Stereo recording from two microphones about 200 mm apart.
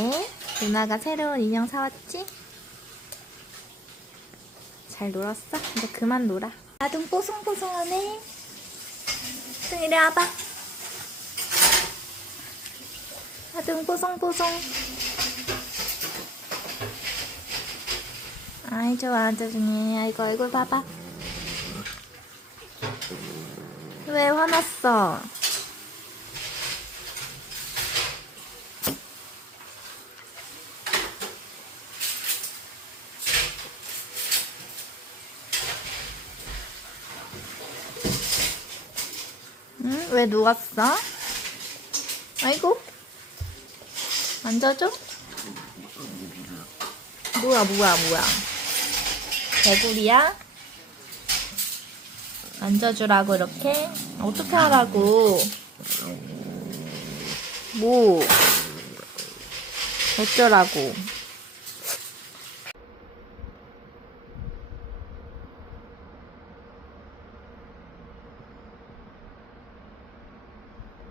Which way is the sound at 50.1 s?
25° right (ahead or behind).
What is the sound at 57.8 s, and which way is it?
Speech, 10° right (ahead or behind).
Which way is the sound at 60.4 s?
20° right (ahead or behind).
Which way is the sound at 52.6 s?
20° right (ahead or behind).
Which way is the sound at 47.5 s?
15° left (ahead or behind).